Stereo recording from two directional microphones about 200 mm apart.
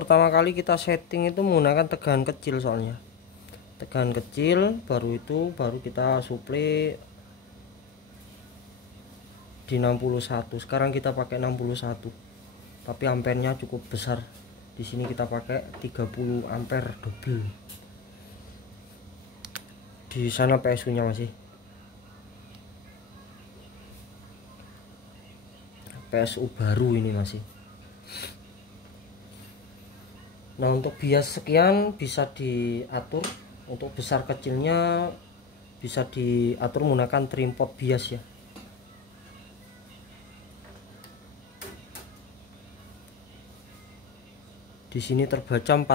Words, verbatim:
Pertama kali kita setting itu menggunakan tegangan kecil, soalnya tegangan kecil, baru itu baru kita suplai di enam puluh satu. Sekarang kita pakai enam puluh satu, tapi ampernya cukup besar. Di sini kita pakai tiga puluh ampere double. Di sana P S U nya masih P S U baru ini masih. Nah, untuk bias sekian bisa diatur, untuk besar kecilnya bisa diatur menggunakan trimpot bias ya. Di sini terbaca empat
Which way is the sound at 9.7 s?
60° left (ahead or behind).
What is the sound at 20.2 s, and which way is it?
Speech, 50° left (ahead or behind).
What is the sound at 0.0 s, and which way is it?
Speech, 60° left (ahead or behind).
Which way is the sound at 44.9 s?
60° left (ahead or behind).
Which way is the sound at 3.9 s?
60° left (ahead or behind).